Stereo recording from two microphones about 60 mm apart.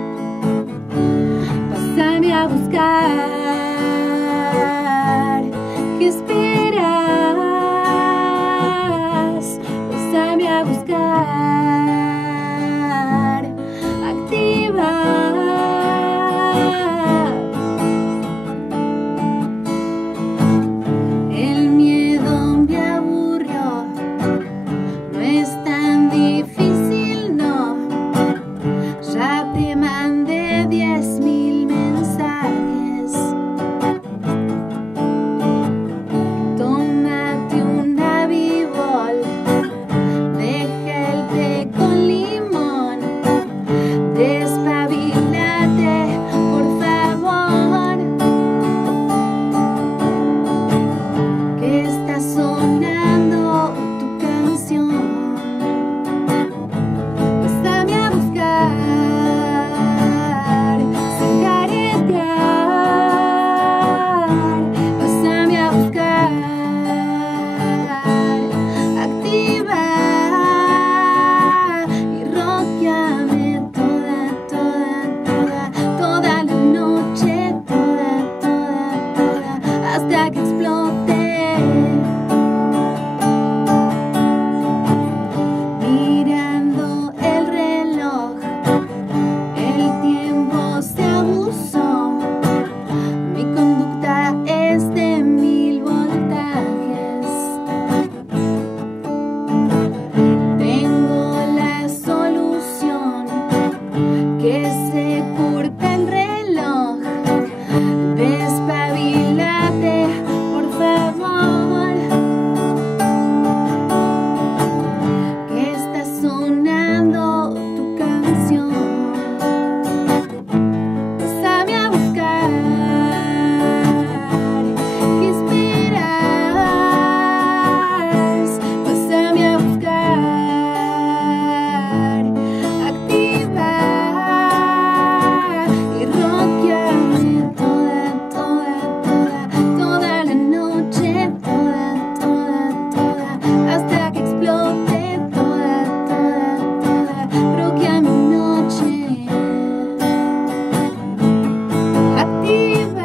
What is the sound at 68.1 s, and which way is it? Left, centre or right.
Music, centre.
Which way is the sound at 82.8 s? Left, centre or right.
Centre.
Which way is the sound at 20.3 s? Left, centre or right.
Centre.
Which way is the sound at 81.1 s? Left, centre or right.
Centre.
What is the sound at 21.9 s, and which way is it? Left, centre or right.
Music, centre.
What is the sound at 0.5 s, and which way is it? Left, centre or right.
Music, centre.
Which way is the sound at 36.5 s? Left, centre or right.
Centre.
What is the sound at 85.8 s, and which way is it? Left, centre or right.
Music, centre.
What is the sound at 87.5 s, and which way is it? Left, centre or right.
Music, centre.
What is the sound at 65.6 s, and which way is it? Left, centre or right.
Music, centre.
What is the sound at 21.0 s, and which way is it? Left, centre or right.
Music, centre.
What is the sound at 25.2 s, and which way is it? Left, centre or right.
Music, centre.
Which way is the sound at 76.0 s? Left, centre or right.
Centre.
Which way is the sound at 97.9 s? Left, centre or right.
Centre.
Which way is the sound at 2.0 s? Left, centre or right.
Centre.